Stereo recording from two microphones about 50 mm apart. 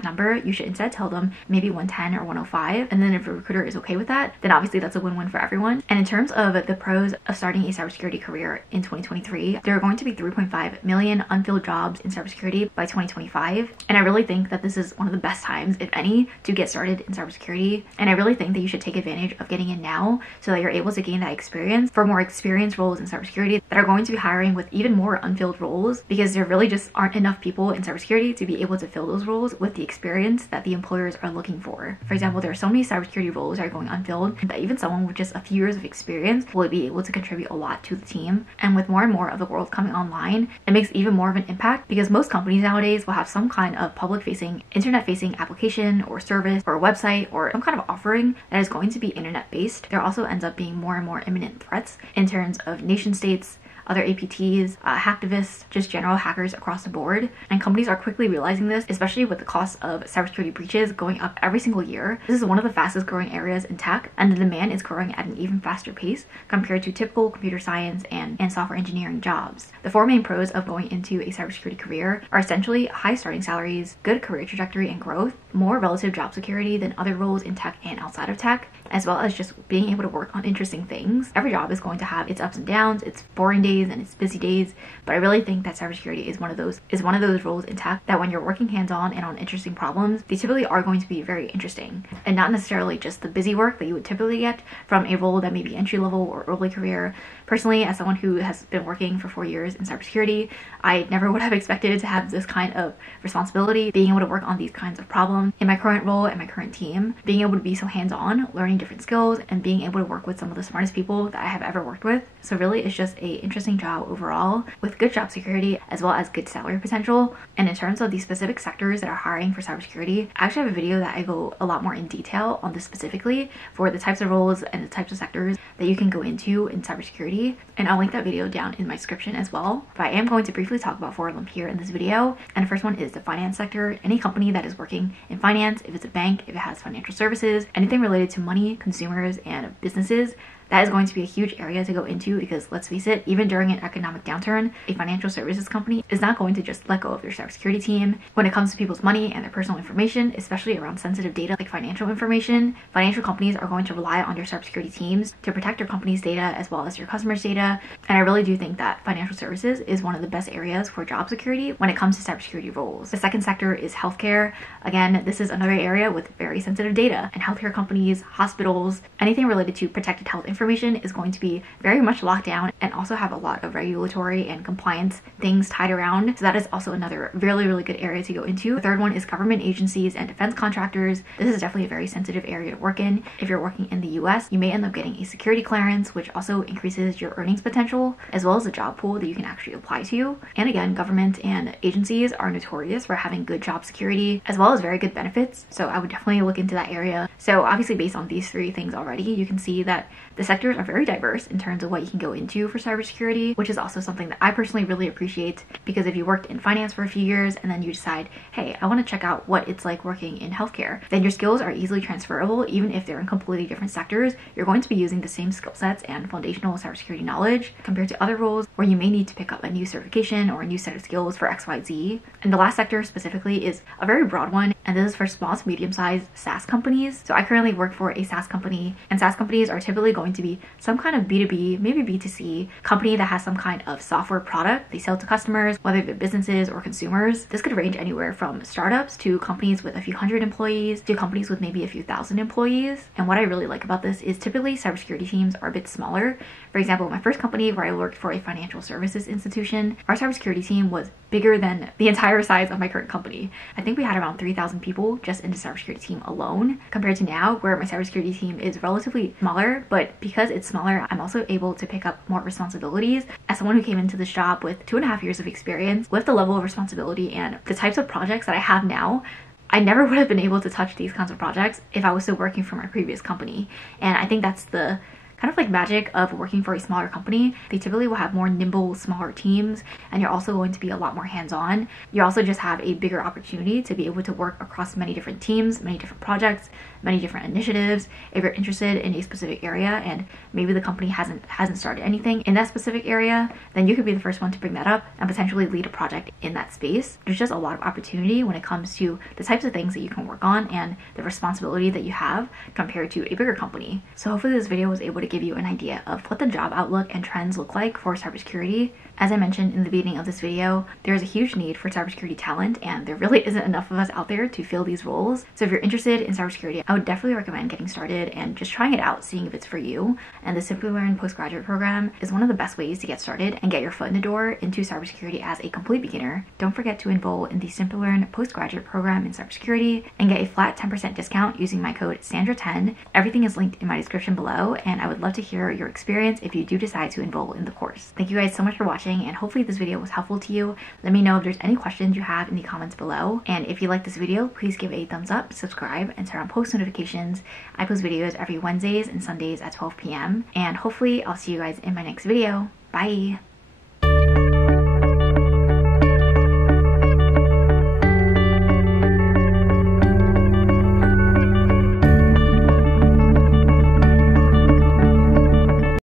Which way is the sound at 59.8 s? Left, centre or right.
Left.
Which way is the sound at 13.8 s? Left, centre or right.
Left.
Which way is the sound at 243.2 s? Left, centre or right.
Centre.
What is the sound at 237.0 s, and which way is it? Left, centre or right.
Speech, left.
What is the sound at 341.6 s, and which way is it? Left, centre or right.
A woman's voice, left.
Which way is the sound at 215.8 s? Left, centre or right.
Centre.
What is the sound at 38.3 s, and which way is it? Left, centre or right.
Speech, centre.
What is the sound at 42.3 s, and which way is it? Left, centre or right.
Speech, left.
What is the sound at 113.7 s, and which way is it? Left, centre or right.
Speech, centre.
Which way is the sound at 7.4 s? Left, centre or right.
Left.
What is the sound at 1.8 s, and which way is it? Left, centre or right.
Speech, centre.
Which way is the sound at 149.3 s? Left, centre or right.
Centre.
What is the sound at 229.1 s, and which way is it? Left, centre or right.
Speech, centre.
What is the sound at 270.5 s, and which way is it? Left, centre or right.
Speech, centre.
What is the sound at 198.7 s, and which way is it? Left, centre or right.
Speech, centre.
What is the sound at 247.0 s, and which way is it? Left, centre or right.
Speech, centre.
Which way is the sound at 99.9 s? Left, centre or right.
Left.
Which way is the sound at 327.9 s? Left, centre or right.
Centre.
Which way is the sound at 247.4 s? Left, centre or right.
Left.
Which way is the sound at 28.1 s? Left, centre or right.
Centre.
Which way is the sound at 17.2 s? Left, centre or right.
Left.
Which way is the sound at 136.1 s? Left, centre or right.
Centre.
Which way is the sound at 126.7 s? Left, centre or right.
Centre.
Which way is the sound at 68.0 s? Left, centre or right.
Centre.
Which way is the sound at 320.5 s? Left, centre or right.
Centre.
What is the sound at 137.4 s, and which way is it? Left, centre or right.
Speech, centre.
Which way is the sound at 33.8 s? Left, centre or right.
Centre.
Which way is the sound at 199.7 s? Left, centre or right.
Left.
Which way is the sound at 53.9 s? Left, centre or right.
Left.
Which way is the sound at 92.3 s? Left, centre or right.
Left.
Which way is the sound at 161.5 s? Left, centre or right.
Left.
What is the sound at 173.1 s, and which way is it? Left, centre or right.
A woman's voice, centre.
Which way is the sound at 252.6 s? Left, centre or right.
Centre.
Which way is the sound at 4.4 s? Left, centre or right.
Centre.